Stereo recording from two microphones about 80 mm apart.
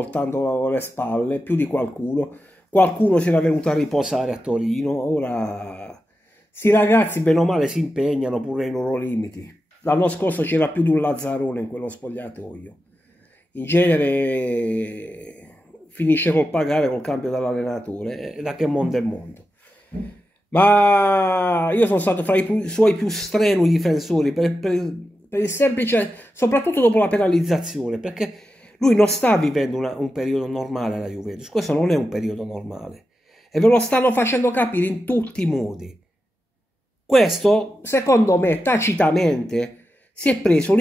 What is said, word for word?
portando le spalle, più di qualcuno. Qualcuno si era venuto a riposare a Torino. Ora, sti ragazzi bene o male si impegnano pure nei loro limiti. L'anno scorso c'era più di un lazzarone in quello spogliatoio. In genere finisce col pagare col cambio dell'allenatore. E da che mondo è mondo. Ma io sono stato fra i più, suoi più strenui difensori per, per, per il semplice, soprattutto dopo la penalizzazione, perché lui non sta vivendo una, un periodo normale alla Juventus. Questo non è un periodo normale e ve lo stanno facendo capire in tutti i modi. Questo, secondo me, tacitamente si è preso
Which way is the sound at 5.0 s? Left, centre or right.
Centre.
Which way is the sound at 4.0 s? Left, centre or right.
Centre.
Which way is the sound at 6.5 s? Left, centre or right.
Left.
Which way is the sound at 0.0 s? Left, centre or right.
Centre.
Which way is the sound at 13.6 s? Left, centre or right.
Left.